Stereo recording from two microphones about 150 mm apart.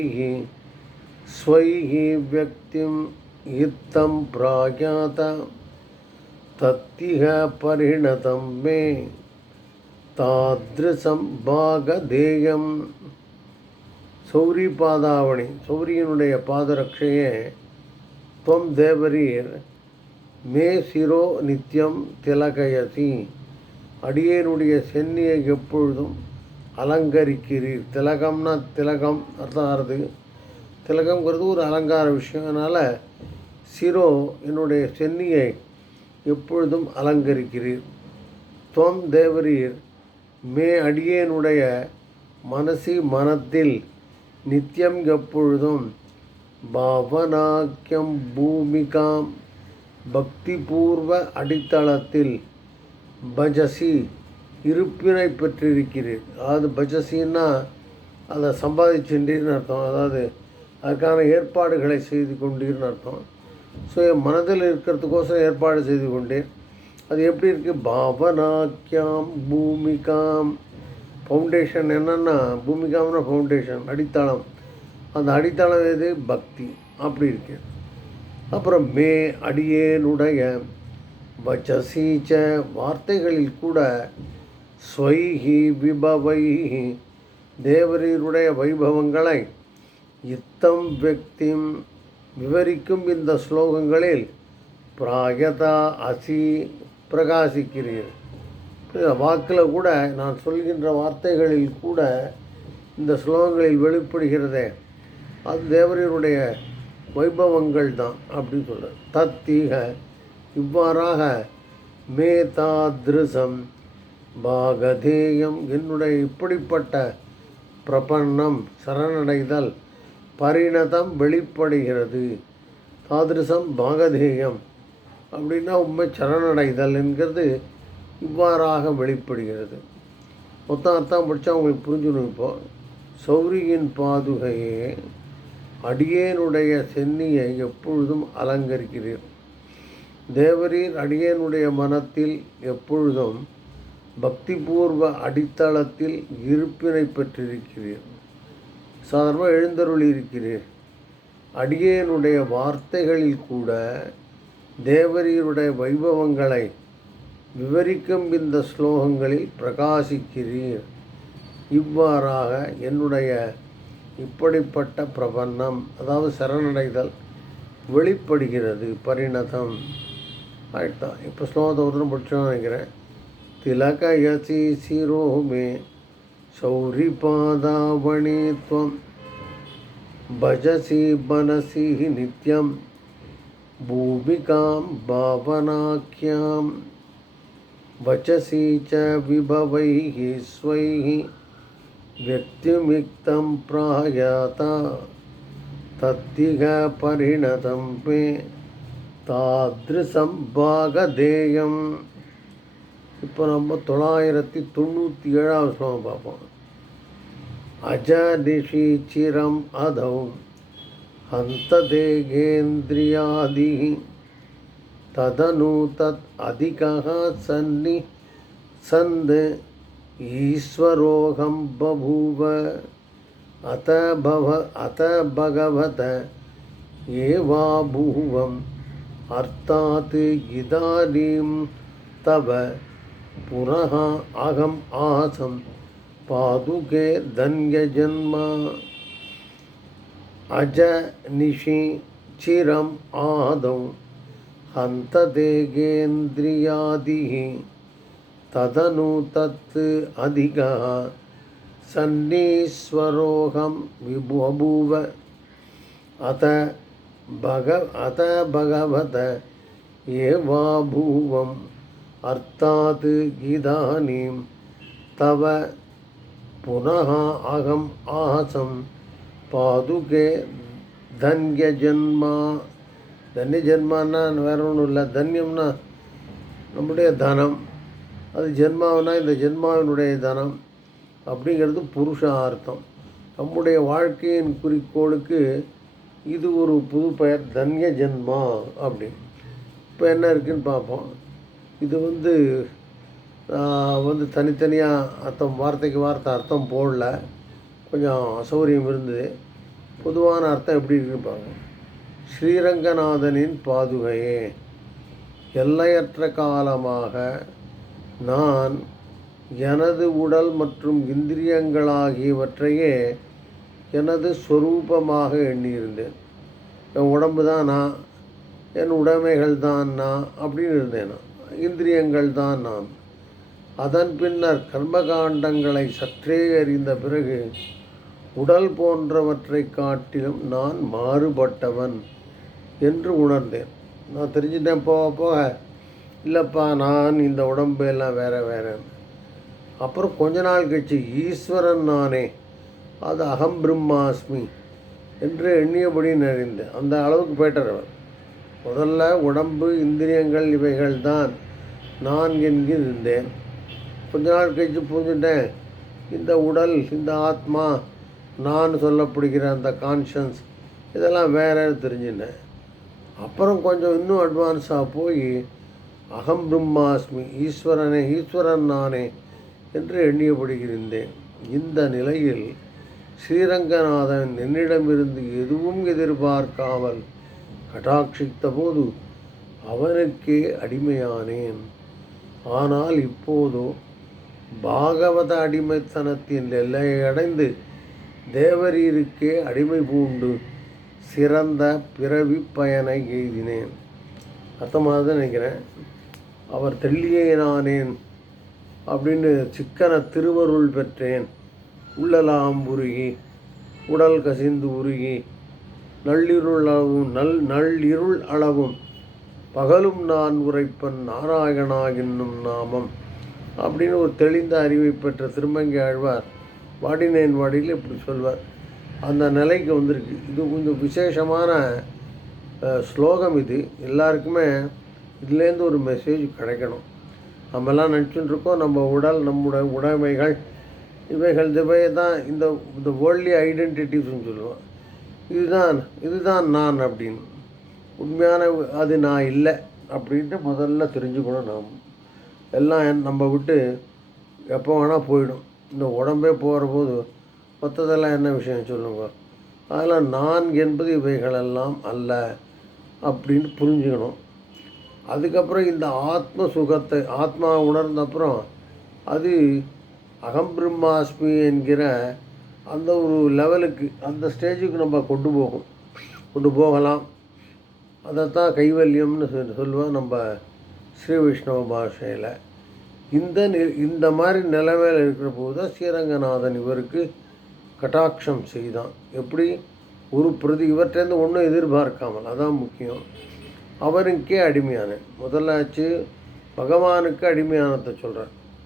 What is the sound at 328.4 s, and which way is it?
Speech, 5° right (ahead or behind).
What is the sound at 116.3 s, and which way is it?
A man's voice, 5° right (ahead or behind).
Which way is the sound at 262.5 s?
Centre (ahead or behind).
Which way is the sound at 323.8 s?
Centre (ahead or behind).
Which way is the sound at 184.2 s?
5° right (ahead or behind).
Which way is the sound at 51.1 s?
Centre (ahead or behind).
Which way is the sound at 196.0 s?
5° right (ahead or behind).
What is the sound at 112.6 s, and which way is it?
Mantra, 15° right (ahead or behind).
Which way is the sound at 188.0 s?
5° right (ahead or behind).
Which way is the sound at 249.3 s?
Centre (ahead or behind).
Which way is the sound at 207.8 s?
10° right (ahead or behind).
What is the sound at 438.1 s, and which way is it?
Speech, centre (ahead or behind).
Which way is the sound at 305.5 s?
Centre (ahead or behind).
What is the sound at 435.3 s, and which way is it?
Speech, centre (ahead or behind).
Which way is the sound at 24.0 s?
5° right (ahead or behind).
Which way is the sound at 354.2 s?
Centre (ahead or behind).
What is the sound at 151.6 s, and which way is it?
Speech, 5° right (ahead or behind).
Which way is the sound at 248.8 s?
15° right (ahead or behind).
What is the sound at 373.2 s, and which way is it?
A man's voice, centre (ahead or behind).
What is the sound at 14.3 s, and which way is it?
Speech, 5° right (ahead or behind).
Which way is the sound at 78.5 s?
Centre (ahead or behind).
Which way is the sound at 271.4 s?
5° right (ahead or behind).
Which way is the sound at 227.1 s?
5° right (ahead or behind).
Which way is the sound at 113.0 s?
5° right (ahead or behind).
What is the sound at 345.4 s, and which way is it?
Speech, 5° right (ahead or behind).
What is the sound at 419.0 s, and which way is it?
Speech, centre (ahead or behind).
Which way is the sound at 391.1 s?
Centre (ahead or behind).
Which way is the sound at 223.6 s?
5° right (ahead or behind).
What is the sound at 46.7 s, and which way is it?
A man's voice, 5° right (ahead or behind).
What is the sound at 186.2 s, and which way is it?
Speech, centre (ahead or behind).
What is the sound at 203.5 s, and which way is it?
Speech, centre (ahead or behind).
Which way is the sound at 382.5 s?
5° right (ahead or behind).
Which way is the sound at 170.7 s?
5° right (ahead or behind).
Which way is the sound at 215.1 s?
Centre (ahead or behind).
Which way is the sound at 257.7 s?
15° right (ahead or behind).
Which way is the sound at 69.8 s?
10° right (ahead or behind).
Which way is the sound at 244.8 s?
5° right (ahead or behind).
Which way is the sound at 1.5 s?
Centre (ahead or behind).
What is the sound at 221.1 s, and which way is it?
Mantra, 5° right (ahead or behind).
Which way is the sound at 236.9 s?
Centre (ahead or behind).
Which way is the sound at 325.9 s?
Centre (ahead or behind).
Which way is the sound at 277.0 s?
Centre (ahead or behind).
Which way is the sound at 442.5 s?
5° right (ahead or behind).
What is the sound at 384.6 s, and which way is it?
A man's voice, 5° right (ahead or behind).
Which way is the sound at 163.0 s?
5° right (ahead or behind).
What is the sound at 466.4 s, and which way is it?
Speech, centre (ahead or behind).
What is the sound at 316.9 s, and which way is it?
Speech, 5° right (ahead or behind).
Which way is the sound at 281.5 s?
5° right (ahead or behind).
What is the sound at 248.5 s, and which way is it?
Mantra, centre (ahead or behind).